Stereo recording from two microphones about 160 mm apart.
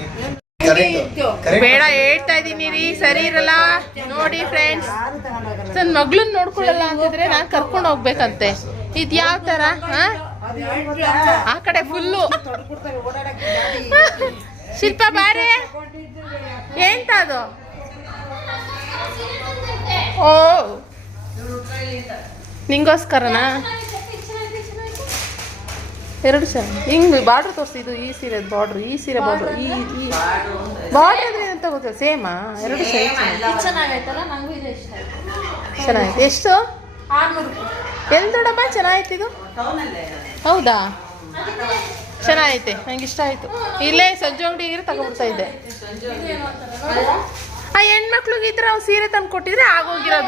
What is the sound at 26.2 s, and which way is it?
A woman's voice, 10° left (ahead or behind).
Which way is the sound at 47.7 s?
20° left (ahead or behind).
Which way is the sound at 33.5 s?
10° right (ahead or behind).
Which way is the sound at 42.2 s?
5° left (ahead or behind).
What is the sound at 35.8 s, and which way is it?
A woman's voice, 20° left (ahead or behind).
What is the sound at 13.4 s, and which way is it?
Speech, 20° left (ahead or behind).